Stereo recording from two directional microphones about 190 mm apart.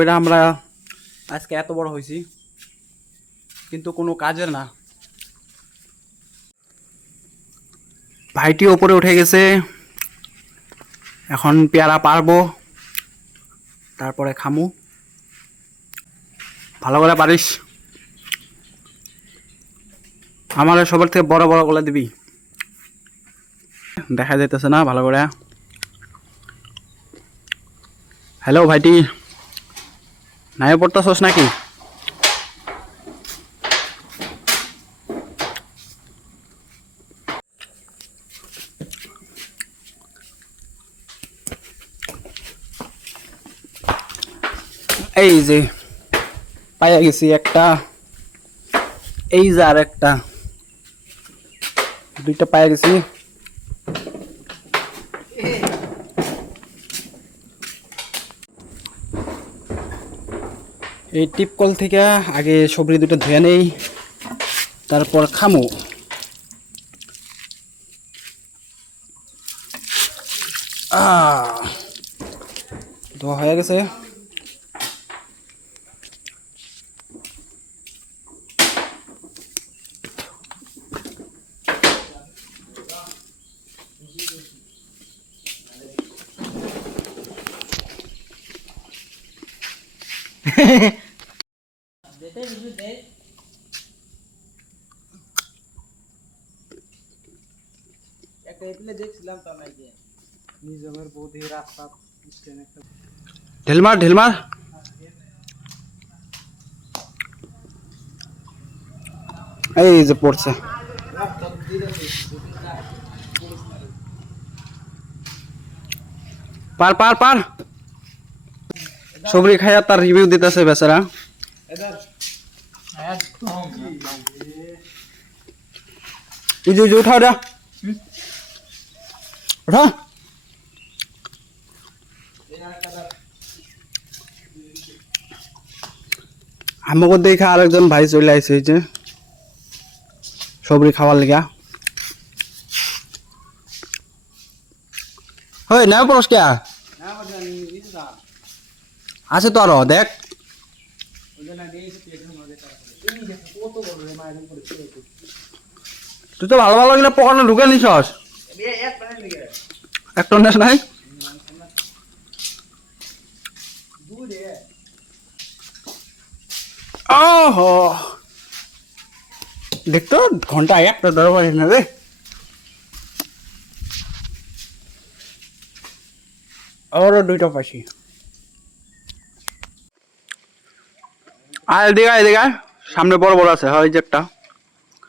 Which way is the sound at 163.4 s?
5° left (ahead or behind).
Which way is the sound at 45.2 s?
Centre (ahead or behind).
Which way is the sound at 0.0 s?
10° left (ahead or behind).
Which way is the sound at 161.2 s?
10° left (ahead or behind).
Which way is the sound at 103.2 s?
5° left (ahead or behind).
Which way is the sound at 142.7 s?
35° right (ahead or behind).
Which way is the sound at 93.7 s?
20° right (ahead or behind).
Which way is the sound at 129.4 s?
20° left (ahead or behind).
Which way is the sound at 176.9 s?
20° left (ahead or behind).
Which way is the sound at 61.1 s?
30° left (ahead or behind).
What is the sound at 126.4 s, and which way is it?
Speech, 10° left (ahead or behind).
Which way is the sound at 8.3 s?
Centre (ahead or behind).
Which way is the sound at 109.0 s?
15° left (ahead or behind).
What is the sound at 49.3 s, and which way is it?
Speech, 5° right (ahead or behind).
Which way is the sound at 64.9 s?
25° left (ahead or behind).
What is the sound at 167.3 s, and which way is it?
Speech, 30° left (ahead or behind).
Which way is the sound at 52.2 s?
15° left (ahead or behind).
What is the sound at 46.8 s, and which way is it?
Speech, 25° left (ahead or behind).